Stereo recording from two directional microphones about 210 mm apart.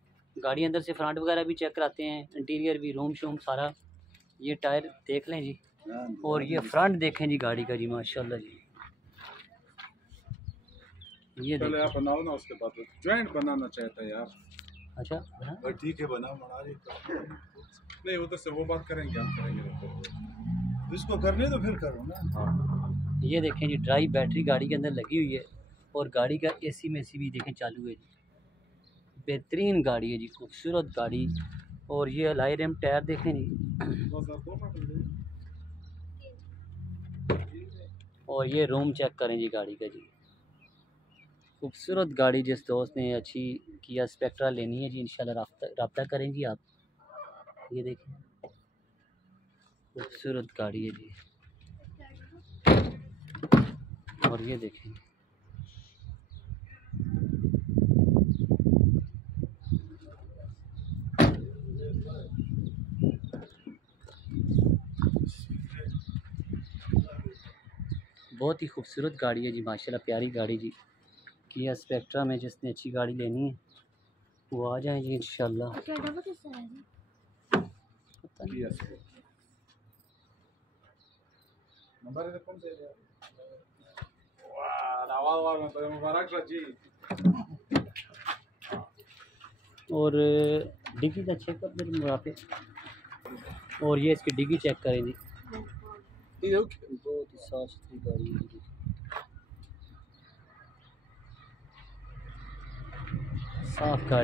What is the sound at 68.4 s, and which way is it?
Speech, 15° left (ahead or behind).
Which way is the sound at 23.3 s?
Centre (ahead or behind).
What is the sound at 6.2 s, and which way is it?
Speech, centre (ahead or behind).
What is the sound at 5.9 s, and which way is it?
Speech, 20° right (ahead or behind).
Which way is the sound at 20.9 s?
55° left (ahead or behind).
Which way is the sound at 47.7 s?
5° right (ahead or behind).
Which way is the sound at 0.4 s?
Centre (ahead or behind).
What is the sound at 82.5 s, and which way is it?
A man's voice, 30° right (ahead or behind).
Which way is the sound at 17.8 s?
50° left (ahead or behind).